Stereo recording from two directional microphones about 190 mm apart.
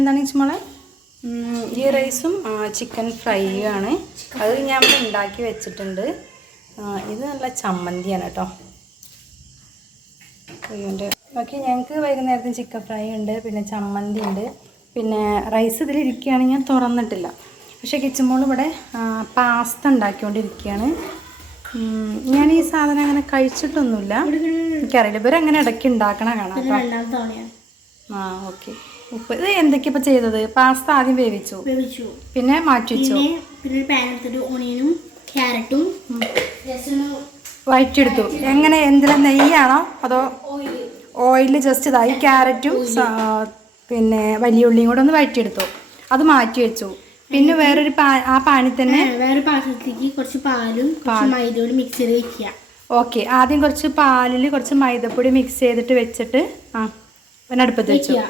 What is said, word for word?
എന്താണ് മോളെ? ഈ റൈസും ചിക്കൻ ഫ്രൈയും ആണ്. അത് ഞാൻ ഇവിടെ ഉണ്ടാക്കി വെച്ചിട്ടുണ്ട്. ഇത് നല്ല ചമ്മന്തിയാണ് കേട്ടോ. ഉണ്ട് ഓക്കെ. ഞങ്ങൾക്ക് വൈകുന്നേരത്തിന് ചിക്കൻ ഫ്രൈ ഉണ്ട്, പിന്നെ ചമ്മന്തി ഉണ്ട്, പിന്നെ റൈസ് ഇതിലിരിക്കുകയാണ്. ഞാൻ തുറന്നിട്ടില്ല. പക്ഷേ കിച്ചുമോൾ ഇവിടെ പാസ്ത ഉണ്ടാക്കിക്കൊണ്ടിരിക്കുകയാണ്. ഞാൻ ഈ സാധനം അങ്ങനെ കഴിച്ചിട്ടൊന്നുമില്ല, എനിക്കറിയില്ല. ഇവരങ്ങനെ ഇടയ്ക്ക് ഉണ്ടാക്കണ കാണാം കേട്ടോ. ആ ഓക്കെ. ഉപ്പ് ഇത് എന്തൊക്കെയാ ഇപ്പം ചെയ്തത്? പാസ്ത ആദ്യം വേവിച്ചു, പിന്നെ മാറ്റി വെച്ചു, പിന്നെ പാൻ എടുത്തിട്ട് ഓണിയനും ക്യാരറ്റും വഴറ്റിയെടുത്തു. എങ്ങനെ? എന്തിനാ? നെയ്യാണോ അതോ ഓയിൽ? ജസ്റ്റ് ഇതായി ക്യാരറ്റും പിന്നെ വലിയ ഉള്ളിയും കൂടെ ഒന്ന് വഴറ്റിയെടുത്തു, അത് മാറ്റി വെച്ചു. പിന്നെ വേറൊരു പാ ആ പാനിൽ തന്നെ വേറെ പാത്രത്തിലേക്ക് കുറച്ച് പാലും മൈദപ്പൊടി മിക്സ് ചെയ്ത് വെക്കുക. ഓക്കെ. ആദ്യം കുറച്ച് പാലിൽ കുറച്ച് മൈദപ്പൊടി മിക്സ് ചെയ്തിട്ട് വെച്ചിട്ട് ആ പിന്നെ അടുപ്പത്ത് വെച്ചു.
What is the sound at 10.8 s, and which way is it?
Speech, 5° right (ahead or behind).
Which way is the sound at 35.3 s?
55° left (ahead or behind).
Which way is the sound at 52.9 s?
5° left (ahead or behind).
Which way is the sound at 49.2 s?
70° left (ahead or behind).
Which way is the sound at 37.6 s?
10° left (ahead or behind).